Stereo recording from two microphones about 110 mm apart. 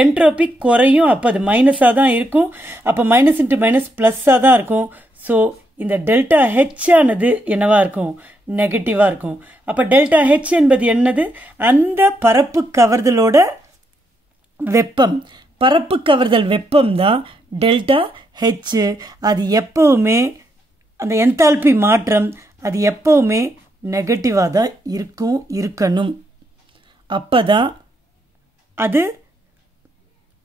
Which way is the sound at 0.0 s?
10° right (ahead or behind).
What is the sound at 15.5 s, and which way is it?
Speech, 55° right (ahead or behind).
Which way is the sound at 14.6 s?
25° right (ahead or behind).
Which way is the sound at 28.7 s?
20° right (ahead or behind).